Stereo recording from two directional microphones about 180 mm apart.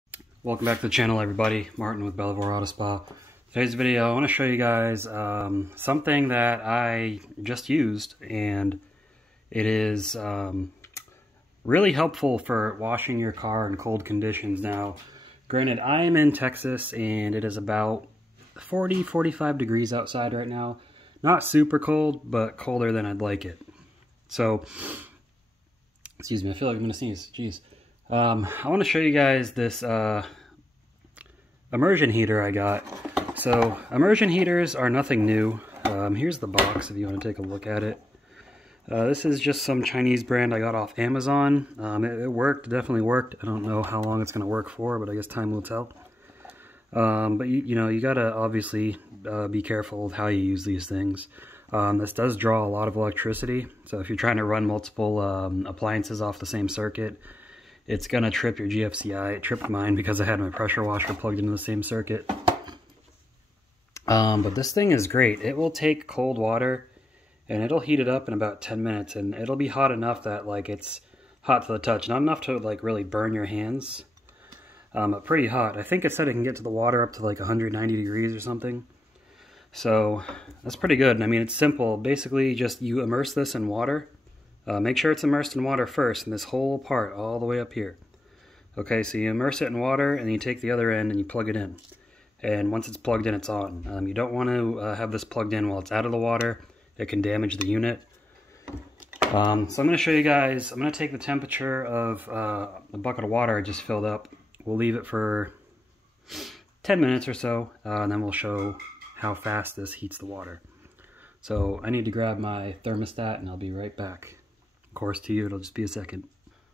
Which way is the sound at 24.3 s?
Centre (ahead or behind).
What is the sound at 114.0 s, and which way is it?
Speech, 15° right (ahead or behind).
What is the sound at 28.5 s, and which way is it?
Speech, 10° right (ahead or behind).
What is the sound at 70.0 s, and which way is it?
Speech, 5° right (ahead or behind).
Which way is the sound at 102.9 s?
5° left (ahead or behind).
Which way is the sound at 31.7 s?
10° right (ahead or behind).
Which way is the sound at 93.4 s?
5° left (ahead or behind).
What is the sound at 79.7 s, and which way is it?
Speech, centre (ahead or behind).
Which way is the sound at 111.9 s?
20° right (ahead or behind).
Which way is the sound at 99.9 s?
Centre (ahead or behind).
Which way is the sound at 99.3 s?
25° left (ahead or behind).